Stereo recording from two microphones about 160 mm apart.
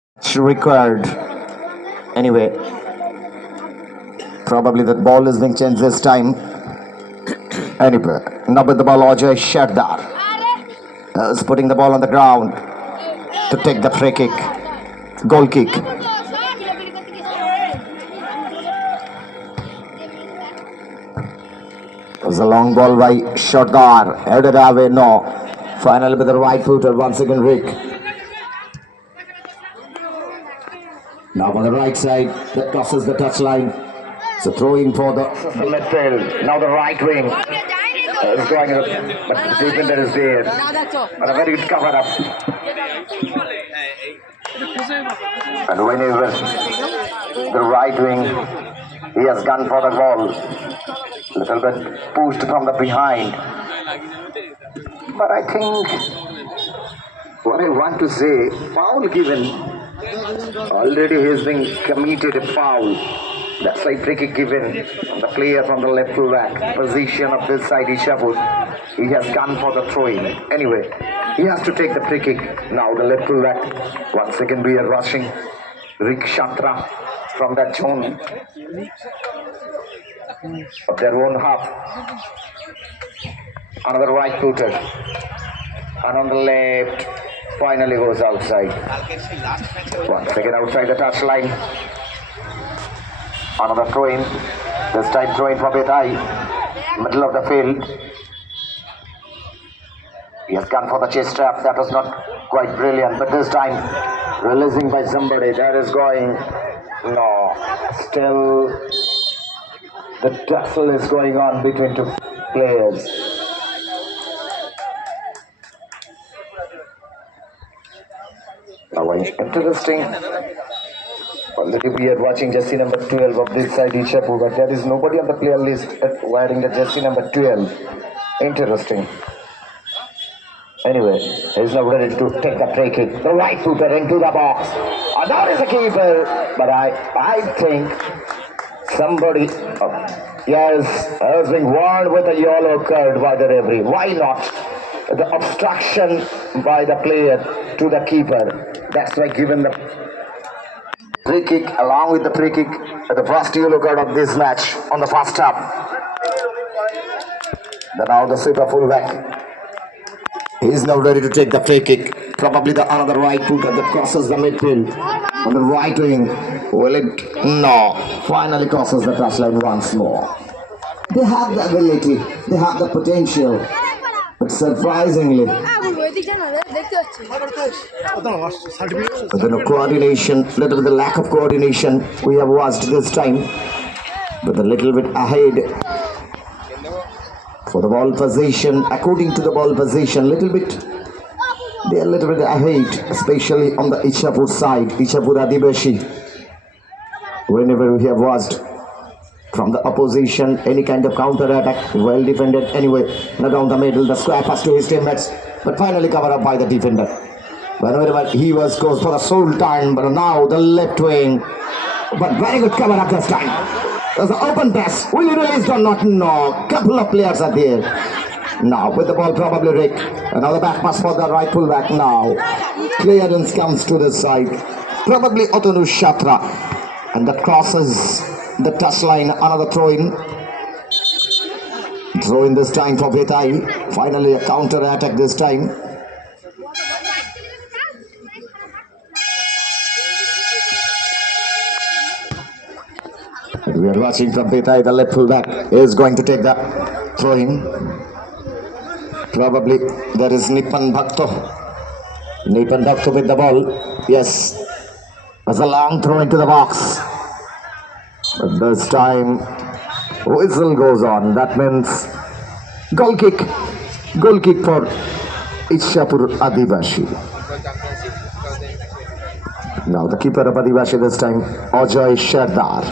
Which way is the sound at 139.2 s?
45° right (ahead or behind).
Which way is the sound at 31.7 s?
50° right (ahead or behind).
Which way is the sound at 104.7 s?
45° right (ahead or behind).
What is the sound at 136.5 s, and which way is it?
Speech, 45° right (ahead or behind).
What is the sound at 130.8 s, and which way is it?
A man's voice, 40° right (ahead or behind).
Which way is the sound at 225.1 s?
70° right (ahead or behind).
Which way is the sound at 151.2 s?
30° right (ahead or behind).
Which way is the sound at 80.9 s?
85° right.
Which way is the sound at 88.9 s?
50° right (ahead or behind).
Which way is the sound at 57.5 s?
65° right (ahead or behind).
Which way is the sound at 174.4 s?
25° left (ahead or behind).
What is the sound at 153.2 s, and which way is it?
A man's voice, 25° right (ahead or behind).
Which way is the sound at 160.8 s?
25° right (ahead or behind).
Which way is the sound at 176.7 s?
25° left (ahead or behind).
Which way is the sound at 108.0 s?
45° right (ahead or behind).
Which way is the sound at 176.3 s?
35° left (ahead or behind).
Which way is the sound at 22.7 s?
20° right (ahead or behind).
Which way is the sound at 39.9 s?
90° right.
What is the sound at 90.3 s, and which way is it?
Speech, 90° right.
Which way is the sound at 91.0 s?
90° right.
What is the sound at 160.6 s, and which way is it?
Speech, 45° right (ahead or behind).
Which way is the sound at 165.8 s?
85° right.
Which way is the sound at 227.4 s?
60° right (ahead or behind).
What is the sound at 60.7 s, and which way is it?
A man's voice, 90° right.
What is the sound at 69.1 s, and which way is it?
Speech, 90° right.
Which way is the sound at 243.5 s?
55° right (ahead or behind).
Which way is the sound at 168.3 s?
35° right (ahead or behind).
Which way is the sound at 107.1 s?
70° right (ahead or behind).